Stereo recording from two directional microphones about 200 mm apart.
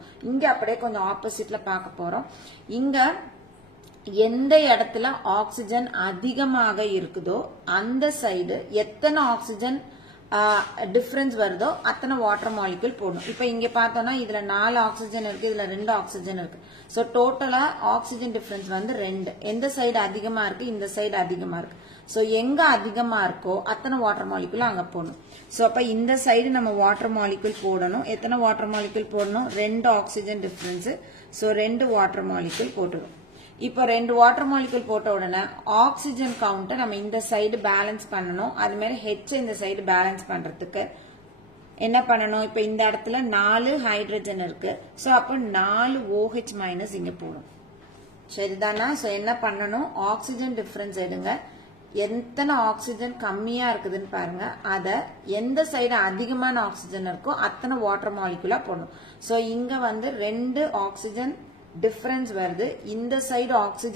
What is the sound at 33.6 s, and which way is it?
A woman's voice, 30° right (ahead or behind).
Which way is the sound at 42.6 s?
30° right (ahead or behind).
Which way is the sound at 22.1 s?
20° right (ahead or behind).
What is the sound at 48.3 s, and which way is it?
A woman's voice, 20° right (ahead or behind).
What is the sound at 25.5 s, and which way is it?
A woman's voice, 40° right (ahead or behind).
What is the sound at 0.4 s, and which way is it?
A woman's voice, 20° right (ahead or behind).